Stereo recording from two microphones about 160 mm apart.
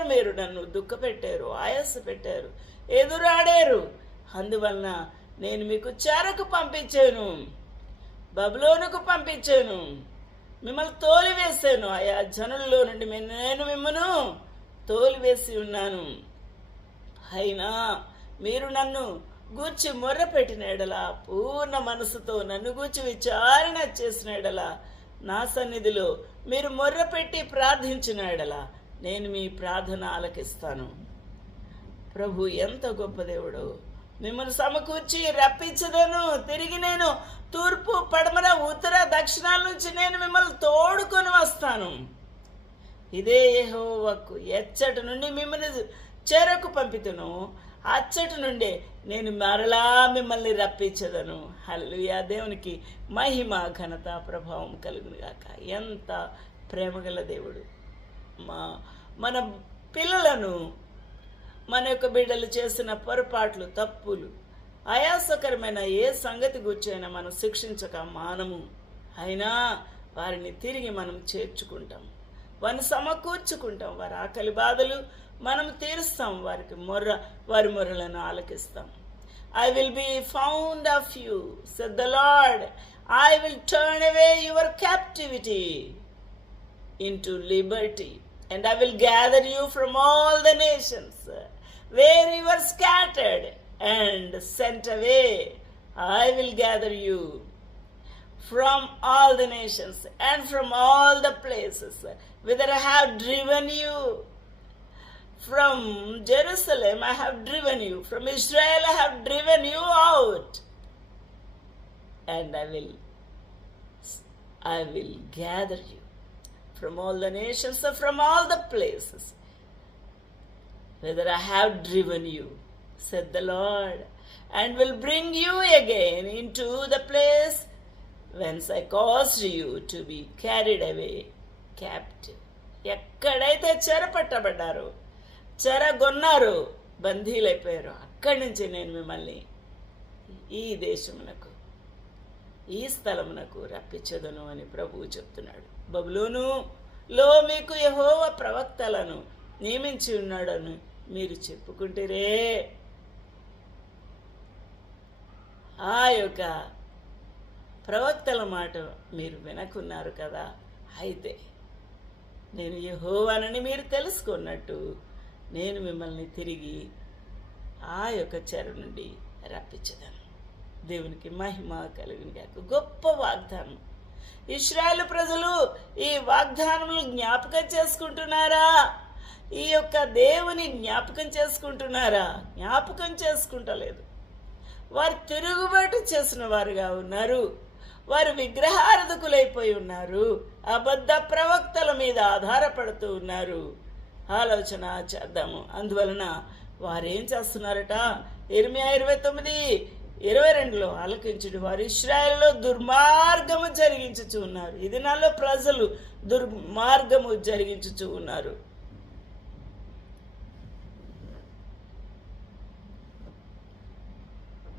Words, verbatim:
మీరు నన్ను దుఃఖపెట్టారు, ఆయాస పెట్టారు, ఎదురాడారు. అందువలన నేను మీకు చెరకు పంపించాను, బబులోనుకు పంపించాను, మిమ్మల్ని తోలివేశాను. ఆయా జనుల్లో నుండి నేను మిమ్మను తోలివేసి ఉన్నాను. అయినా మీరు నన్ను గూర్చి మొర్ర పెట్టిన ఎడల, పూర్ణ మనసుతో నన్ను గూర్చి విచారణ చేసిన ఎడల, నా సన్నిధిలో మీరు మొర్ర పెట్టి ప్రార్థించిన ఎడల నేను మీ ప్రార్థన ఆలకిస్తాను. ప్రభు ఎంత గొప్ప దేవుడు! మిమ్మల్ని సమకూర్చి రప్పించదను. తిరిగి నేను తూర్పు, పడమర, ఉత్తర, దక్షిణాల నుంచి నేను మిమ్మల్ని తోడుకొని వస్తాను. ఇదే యెహోవాకు ఎచ్చటి నుండి మిమ్మల్ని చెరకు పంపితును, అచ్చటి నుండి నేను మరలా మిమ్మల్ని రప్పించదను. హల్లెలూయా! దేవునికి మహిమ, ఘనత, ప్రభావం కలుగును గాక. ఎంత ప్రేమగల దేవుడు! మా మన పిల్లలను, మన యొక్క బిడ్డలు చేసిన పొరపాట్లు, తప్పులు, ఆయాసకరమైన ఏ సంగతి గుర్చైనా మనం శిక్షించక మానము. అయినా వారిని తిరిగి మనం చేర్చుకుంటాం, వారిని సమకూర్చుకుంటాం. వారి ఆకలి బాధలు మనం తీరుస్తాం, వారికి మొర్ర వారి మొర్రలను ఆలకిస్తాం. I will be fond of you said the lord, I will turn away your captivity into liberty, and I will gather you from all the nations where you were scattered and sent away. I will gather you from all the nations and from all the places whither I have driven you. From Jerusalem I have driven you, from Israel I have driven you out, and I will I will gather you from all the nations, from all the places whither I have driven you, said the Lord, and will bring you again into the place whence I caused you to be carried away captive. ఎక్కడైతే చెరపట్టబడ్డారో, చెరగొన్నారో, బందీలైపోయారో, అక్కడి నుంచి నేను మిమ్మల్ని ఈ దేశమునకు, ఈ స్థలమునకు రప్పించదను అని ప్రభువు చెప్తున్నాడు. బబులోనులో మీకు యెహోవా ప్రవక్తలను నియమించి ఉన్నాడని మీరు చెప్పుకుంటారే, ఆ యొక్క ప్రవక్తల మాట మీరు వినకున్నారు కదా. అయితే నేను యెహోవానని మీరు తెలుసుకున్నట్టు నేను మిమ్మల్ని తిరిగి ఆ యొక్క చెర నుండి రప్పించదను. దేవునికి మహిమ కలుగును గాక. గొప్ప వాగ్దానం. ఇశ్రాయేలు ప్రజలు ఈ వాగ్దానములు జ్ఞాపకం చేసుకుంటున్నారా? ఈ యొక్క దేవుని జ్ఞాపకం చేసుకుంటున్నారా? జ్ఞాపకం చేసుకుంటలేదు. వారు తిరుగుబాటు చేసిన వారుగా ఉన్నారు. వారు విగ్రహారాధకులైపోయి ఉన్నారు. అబద్ధ ప్రవక్తల మీద ఆధారపడుతూ ఉన్నారు. ఆలోచన చేద్దాము. అందువలన వారేం చేస్తున్నారట? ఇర్మియా ఇరవై తొమ్మిది ఇరవై రెండులో ఆలకించుడు, వారు ఇశ్రాయేలులో దుర్మార్గము జరిగించుచు ఉన్నారు. ఇది నాలో ప్రజలు దుర్మార్గము జరిగించుచు ఉన్నారు.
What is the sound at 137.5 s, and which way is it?
Speech, 10° left (ahead or behind).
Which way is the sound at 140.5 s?
35° left (ahead or behind).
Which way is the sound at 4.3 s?
10° left (ahead or behind).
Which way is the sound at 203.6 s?
10° left (ahead or behind).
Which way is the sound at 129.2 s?
30° left (ahead or behind).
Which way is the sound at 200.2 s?
10° left (ahead or behind).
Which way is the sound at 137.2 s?
30° left (ahead or behind).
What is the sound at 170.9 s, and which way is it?
A man's voice, 5° left (ahead or behind).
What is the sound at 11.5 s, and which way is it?
Speech, 10° left (ahead or behind).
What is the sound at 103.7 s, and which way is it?
A man's voice, 10° left (ahead or behind).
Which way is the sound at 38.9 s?
35° left (ahead or behind).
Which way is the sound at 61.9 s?
5° left (ahead or behind).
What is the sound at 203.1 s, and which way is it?
Speech, 35° left (ahead or behind).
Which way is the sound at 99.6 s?
30° left (ahead or behind).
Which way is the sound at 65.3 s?
5° left (ahead or behind).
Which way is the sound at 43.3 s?
5° left (ahead or behind).